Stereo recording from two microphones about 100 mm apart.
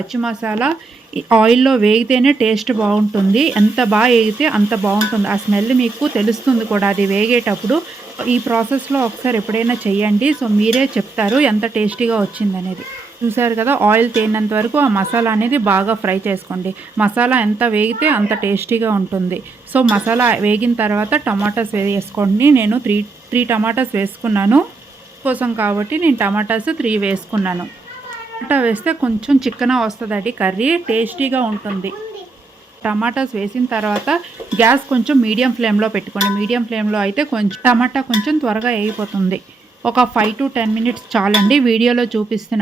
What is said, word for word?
పచ్చి మసాలా ఆయిల్లో వేగితేనే టేస్ట్ బాగుంటుంది. ఎంత బాగా వేగితే అంత బాగుంటుంది. ఆ స్మెల్ మీకు తెలుస్తుంది కూడా అది వేగేటప్పుడు. ఈ ప్రాసెస్లో ఒకసారి ఎప్పుడైనా చెయ్యండి. సో మీరే చెప్తారు ఎంత టేస్టీగా వచ్చిందనేది. చూసారు కదా, ఆయిల్ తేలినంత వరకు ఆ మసాలా అనేది బాగా ఫ్రై చేసుకోండి. మసాలా ఎంత వేగితే అంత టేస్టీగా ఉంటుంది. సో మసాలా వేగిన తర్వాత టమాటాస్ వేసుకోండి. నేను త్రీ త్రీ టమాటాస్ వేసుకున్నాను కోసం కాబట్టి నేను టమాటాస్ త్రీ వేసుకున్నాను. టమాటా వేస్తే కొంచెం చిక్కన వస్తుందండి, కర్రీ టేస్టీగా ఉంటుంది. టమాటాస్ వేసిన తర్వాత గ్యాస్ కొంచెం మీడియం ఫ్లేమ్లో పెట్టుకోండి. మీడియం ఫ్లేమ్లో అయితే కొంచెం టమాటా కొంచెం త్వరగా వేగిపోతుంది. ఒక ఫైవ్ టు టెన్ మినిట్స్ చాలండి. వీడియోలో చూపిస్తున్న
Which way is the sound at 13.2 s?
25° right (ahead or behind).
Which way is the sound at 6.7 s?
20° right (ahead or behind).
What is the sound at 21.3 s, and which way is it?
A woman's voice, 20° right (ahead or behind).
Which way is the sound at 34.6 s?
20° right (ahead or behind).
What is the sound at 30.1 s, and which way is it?
A woman's voice, 15° right (ahead or behind).